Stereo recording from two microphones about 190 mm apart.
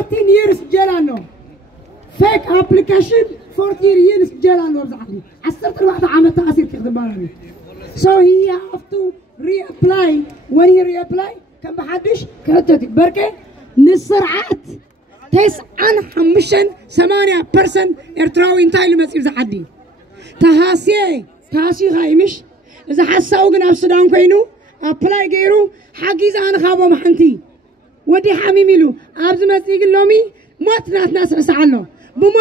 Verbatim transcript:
fourteen years جلانو fake application fourteen years جلانو بزعلي عشرة واحدة عام تأثير كخدماني so he have to reapply when he reapply كم بحدش كرتتك بركة نسرعات تسعة خمسة ثمانية percent إرتراوي انتايل مسير زحدي تهاسي تهاسي غايمش إذا حسوا جناب السودان كينو أبلاي غيرو حقيقة أنا خابو محنتي ودي حامي ميلو أبز مسيق اللومي ما تنات ناس رسالو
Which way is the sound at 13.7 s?
20° left (ahead or behind).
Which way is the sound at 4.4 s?
55° left (ahead or behind).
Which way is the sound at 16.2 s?
60° right (ahead or behind).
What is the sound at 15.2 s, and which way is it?
A man's voice, 40° right (ahead or behind).